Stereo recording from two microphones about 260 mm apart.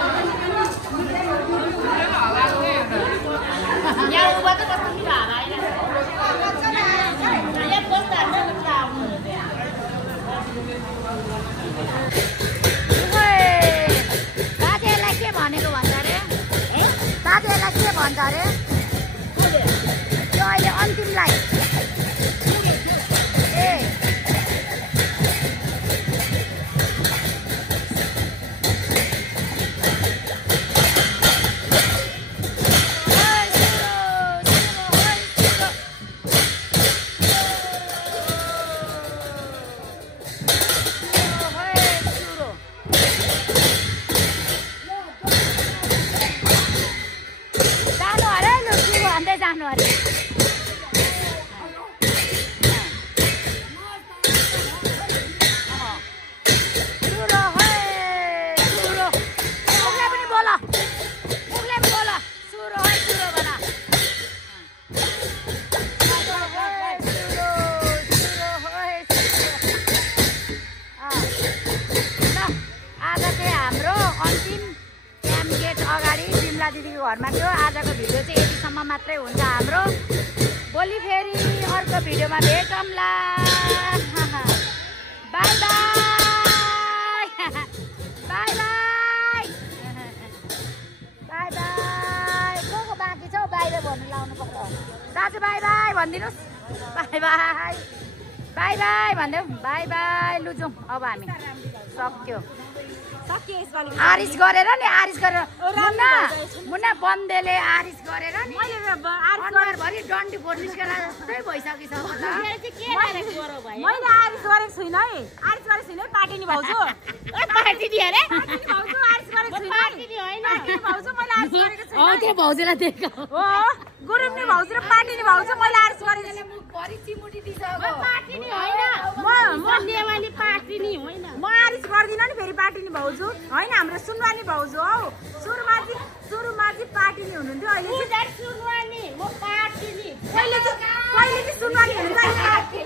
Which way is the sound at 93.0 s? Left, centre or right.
Centre.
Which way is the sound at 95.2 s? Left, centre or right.
Centre.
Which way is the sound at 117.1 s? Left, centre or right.
Centre.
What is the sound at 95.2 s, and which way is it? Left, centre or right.
Speech, centre.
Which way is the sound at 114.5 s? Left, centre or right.
Centre.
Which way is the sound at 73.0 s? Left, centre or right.
Centre.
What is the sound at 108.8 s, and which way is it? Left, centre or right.
A woman's voice, centre.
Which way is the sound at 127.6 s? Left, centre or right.
Centre.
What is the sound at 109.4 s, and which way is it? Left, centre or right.
Speech, centre.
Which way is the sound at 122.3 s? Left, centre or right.
Centre.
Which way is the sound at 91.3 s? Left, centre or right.
Centre.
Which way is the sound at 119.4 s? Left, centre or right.
Centre.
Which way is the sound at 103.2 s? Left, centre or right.
Right.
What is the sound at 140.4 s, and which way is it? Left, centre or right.
A child's voice, centre.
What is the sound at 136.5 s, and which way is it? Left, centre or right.
A woman's voice, centre.